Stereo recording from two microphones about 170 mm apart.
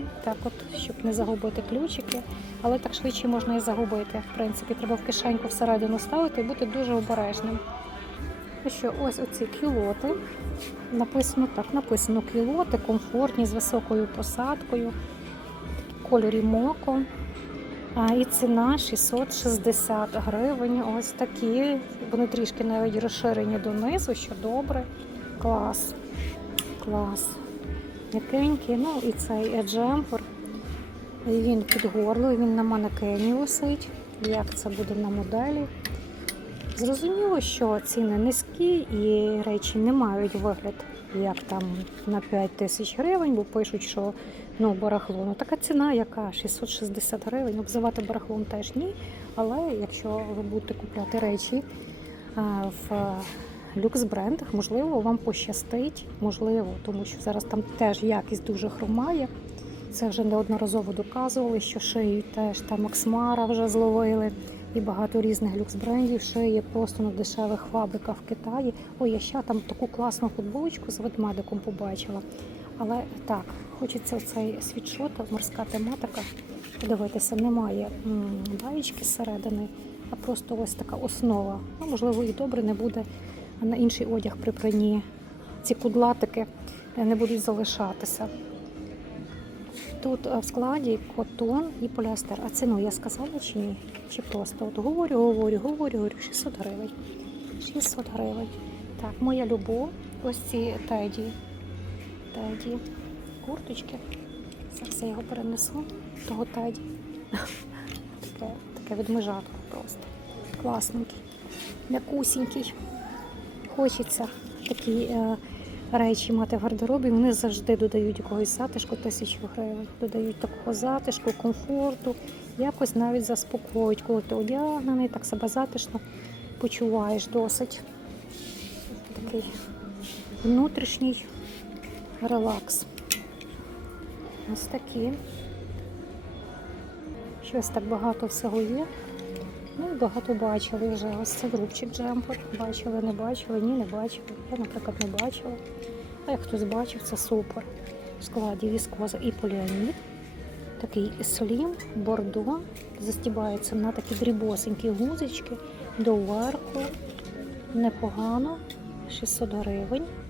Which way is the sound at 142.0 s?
10° right (ahead or behind).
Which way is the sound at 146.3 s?
5° right (ahead or behind).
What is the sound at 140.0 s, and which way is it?
Speech, 30° right (ahead or behind).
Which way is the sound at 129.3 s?
15° right (ahead or behind).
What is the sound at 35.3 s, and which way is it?
Speech, 20° right (ahead or behind).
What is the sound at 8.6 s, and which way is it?
A woman's voice, 15° right (ahead or behind).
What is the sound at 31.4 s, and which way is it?
Speech, 25° right (ahead or behind).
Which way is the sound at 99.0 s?
10° right (ahead or behind).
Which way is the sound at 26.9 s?
10° right (ahead or behind).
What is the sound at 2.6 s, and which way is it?
A woman's voice, centre (ahead or behind).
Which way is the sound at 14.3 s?
10° right (ahead or behind).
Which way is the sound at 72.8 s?
10° right (ahead or behind).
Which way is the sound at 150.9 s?
Centre (ahead or behind).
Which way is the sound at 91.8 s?
15° right (ahead or behind).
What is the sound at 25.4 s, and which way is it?
A woman's voice, 5° right (ahead or behind).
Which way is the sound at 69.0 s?
15° right (ahead or behind).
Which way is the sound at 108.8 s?
10° right (ahead or behind).